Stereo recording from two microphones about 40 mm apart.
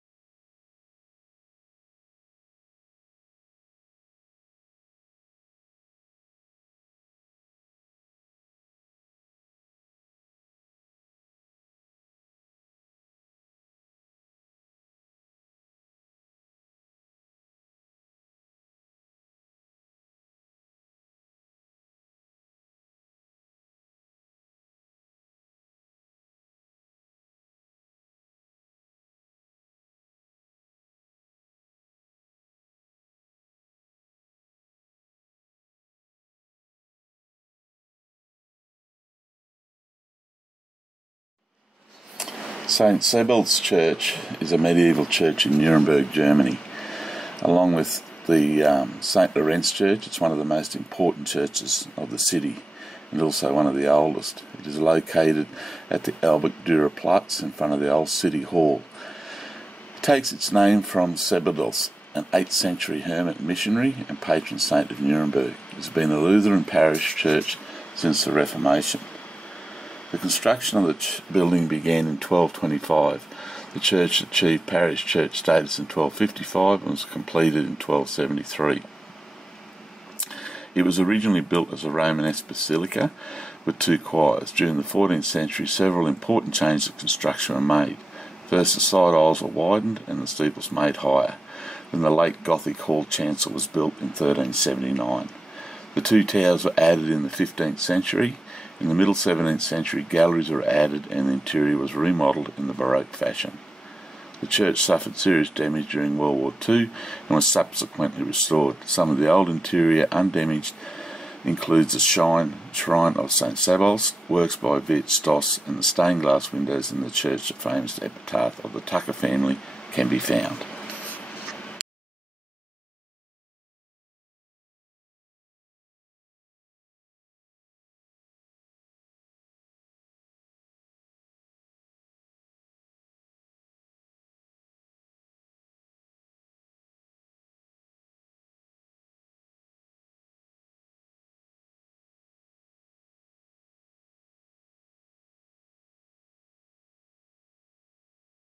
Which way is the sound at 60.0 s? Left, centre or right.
Centre.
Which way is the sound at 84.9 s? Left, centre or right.
Centre.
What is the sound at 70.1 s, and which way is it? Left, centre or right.
Speech, centre.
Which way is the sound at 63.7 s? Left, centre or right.
Centre.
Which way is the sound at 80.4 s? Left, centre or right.
Centre.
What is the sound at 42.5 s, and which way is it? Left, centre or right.
Speech, centre.